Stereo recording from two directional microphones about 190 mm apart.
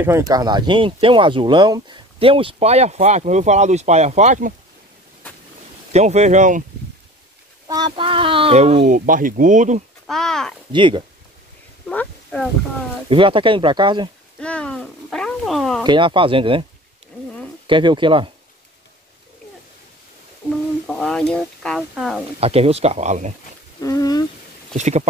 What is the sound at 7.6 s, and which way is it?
Speech, 20° right (ahead or behind).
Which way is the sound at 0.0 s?
15° right (ahead or behind).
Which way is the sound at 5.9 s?
35° right (ahead or behind).